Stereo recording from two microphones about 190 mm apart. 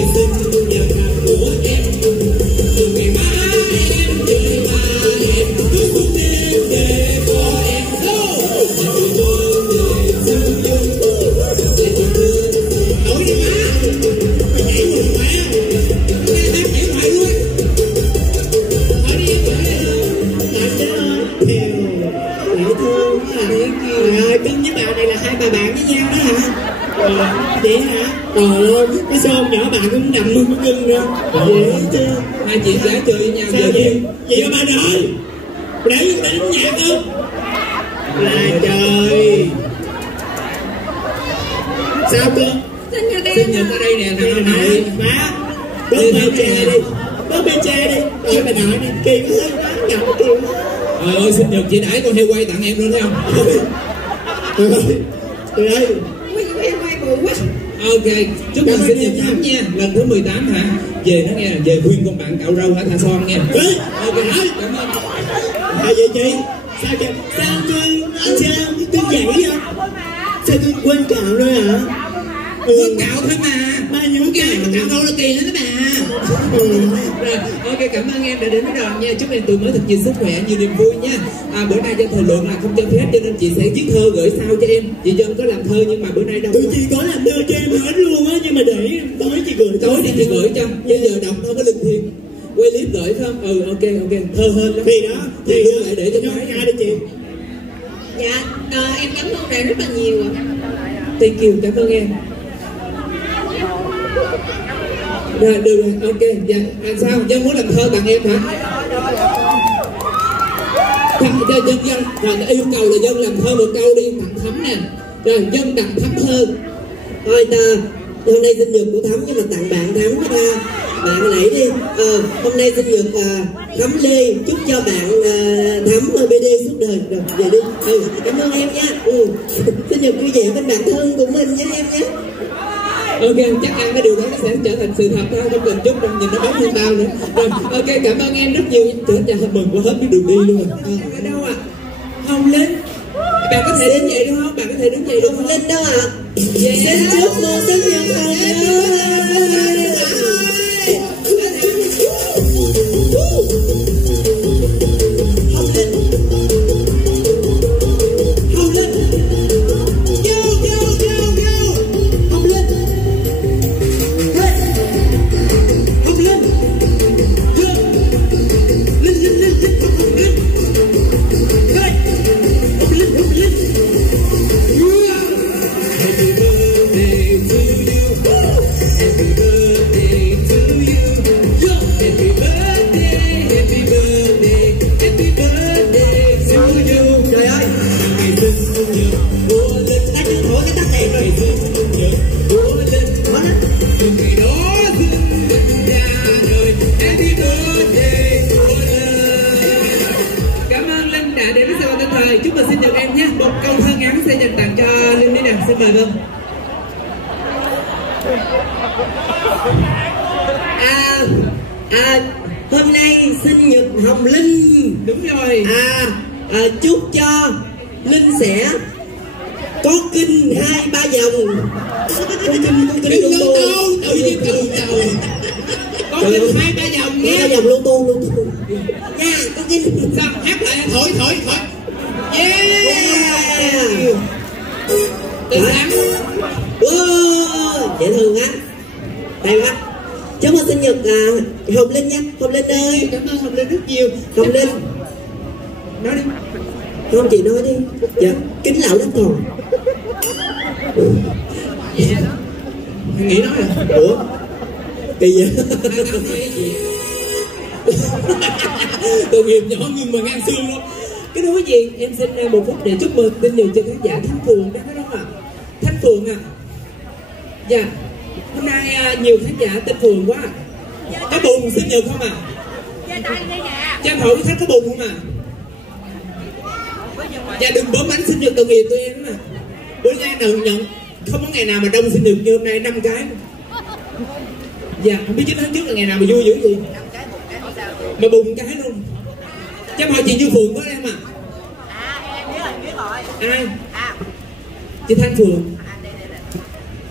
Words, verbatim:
Cưng với bà này là hai bà bạn với nhau đó hả? Ờ, vậy hả? Trời ơi, cái xôn nhỏ bạn cũng đầm hơn cái Cưng nữa. Dễ chứ. Hai chị gái chơi với nhau. Sao vậy? Vậy mà bà đợi. Để người ta đánh nhạc không? Là trời. Sao cơ? Sinh nhật em. Sinh nhật ở đây nè, thằng nội. Má, bớt bê chè đi. Bớt bê chè đi. Rồi bà nội nè, kỳ quá hơi quá, gặp nó kỳ quá. Trời ơi, sinh nhật chị đãi con heo quay tặng em luôn thấy không? Trời ơi, trời ơi. Heo quay bự quá. Ok, chúc mừng sinh nhật Thắm nha. Lần thứ mười tám hả? Về nó nghe, về khuyên con bạn cạo râu hả Thà Son nghe. Ok, cảm ơn. Sao vậy chị? Sao kìa? Sao Cưng? Anh sao? Cưng dậy không? Sao Cưng quên cạo rồi hả? Quên cạo thôi mà. Ba nhớ cạo, cạo đâu là kỳ lắm đó bà. Ừ. Rồi, ok, cảm ơn em đã đến với đoàn nha. Chúc em tuổi mới thật nhiều sức khỏe, nhiều niềm vui nha. À, bữa nay do thời lượng là không cho phép cho nên chị sẽ viết thơ gửi sau cho em. Chị Dân có làm thơ nhưng mà bữa nay đâu. Tụi chị có làm thơ cho em hết luôn á, nhưng mà để tối chị gửi. Tối đi chị gửi cho. Bây giờ đọc đâu có linh thiêng. Quay clip gửi không? Ừ, ok, ok. Thơ hơn đó. Thì đó, thì đó lại để cho nó ca đi chị. Dạ, à, em cảm ơn bạn rất là nhiều ạ. Thank you, cảm ơn em. Rồi, được rồi, ok, dạ, làm sao? Dân muốn làm thơ tặng em hả? Dân, dân, dân, rồi yêu cầu là Dân làm thơ một câu đi, tặng Thắm nè. Rồi, Dân tặng Thắm thơ. Thôi ta, hôm nay sinh nhật của Thắm nhưng mà tặng bạn Thắm của ta. Bạn nãy đi, ờ, hôm nay sinh nhật à, Thắm Lê, chúc cho bạn à, Thắm bê đê suốt đời. Rồi, về đi, ừ, cảm ơn em nha. Ừ. Sinh nhật vui vẻ bên bạn thân của mình nhé em nhé. Ok, chắc ăn cái điều đó nó sẽ trở thành sự thật thôi, không cần chút đâu, nhìn nó bóng hơn tao nữa. Rồi, ok, cảm ơn em rất nhiều. Trời ơi, hơi mừng quá hết cái đường đi luôn rồi. À, ở đâu ạ? À? Hồng Linh. Bạn có thể đến vậy đúng không? Bạn có thể đứng dậy đúng không? Linh đâu ạ? À? Yeah. Xin chúc mừng sinh nhật Hồng Linh. Chúc mừng sinh nhật em nhé. Một câu thơ ngắn sẽ dành tặng cho Linh đi nè. Xin mời Vân. À, à, hôm nay sinh nhật Hồng Linh. Đúng rồi. À, à chúc cho Linh sẽ có kinh hai ba vòng. Có kinh có kinh lô tô. Tự nhiên từ đầu. Có kinh hai ba vòng nha. Hai ba vòng lô tô luôn. Nha, có kinh. Sao hát lại thổi thổi thổi. Yeah. Yeah. Wow, dễ thương á. Hay quá. Chúc mừng sinh nhật à, Hồng Linh nha. Hồng Linh ơi, cảm ơn Hồng Linh rất nhiều. Hồng Linh nói đi. Không, chị nói đi. Dạ, kính lão đất còn. Nghĩ nói à? Ủa kỳ vậy? Tội nghiệp nhỏ nhưng mà ngang xương luôn. Cái đó gì? Em xin một phút để chúc mừng tin nhiều cho khán giả Thanh Phượng đó đó ạ. Thanh Phượng à. Dạ. Hôm nay nhiều khán giả tên Phượng quá. Có buồn sinh nhật không à? Cho em hỏi khách có buồn không à? Dạ đừng bấm bánh sinh nhật tội nghiệp tụi em mà. Bữa nay nào nhận không có ngày nào mà đông sinh nhật như hôm nay năm cái. Dạ không biết chín tháng trước là ngày nào mà vui dữ gì. Mà bùng cái luôn. Chắc hỏi chị Như Phượng có em à? À em biết rồi, biết rồi. Ai? À. Chị Thanh Phượng.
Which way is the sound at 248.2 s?
35° left (ahead or behind).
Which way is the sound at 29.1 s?
30° left (ahead or behind).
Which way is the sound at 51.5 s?
35° left (ahead or behind).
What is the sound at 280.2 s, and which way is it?
Speech, 35° left (ahead or behind).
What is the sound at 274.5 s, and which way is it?
Speech, 30° left (ahead or behind).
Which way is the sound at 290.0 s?
35° left (ahead or behind).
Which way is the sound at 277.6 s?
35° left (ahead or behind).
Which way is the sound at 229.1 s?
35° left (ahead or behind).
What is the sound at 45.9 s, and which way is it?
Speech, 35° left (ahead or behind).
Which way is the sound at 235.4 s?
30° left (ahead or behind).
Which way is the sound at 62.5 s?
35° left (ahead or behind).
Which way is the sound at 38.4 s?
50° left (ahead or behind).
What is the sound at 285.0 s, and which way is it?
Speech, 35° left (ahead or behind).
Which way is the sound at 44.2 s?
45° left (ahead or behind).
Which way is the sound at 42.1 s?
50° left (ahead or behind).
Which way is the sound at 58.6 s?
35° left (ahead or behind).